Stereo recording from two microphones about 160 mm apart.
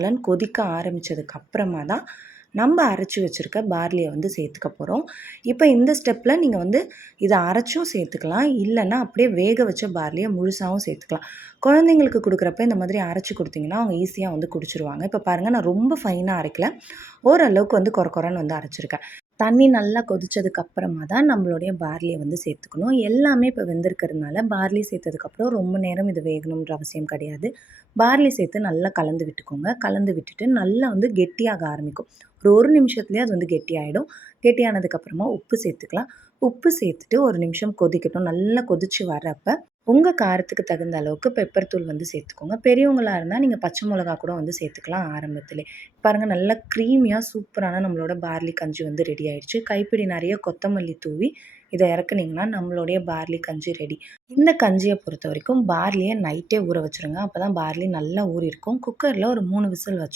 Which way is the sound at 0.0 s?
15° right (ahead or behind).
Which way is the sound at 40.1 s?
20° right (ahead or behind).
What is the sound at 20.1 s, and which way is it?
Speech, 10° right (ahead or behind).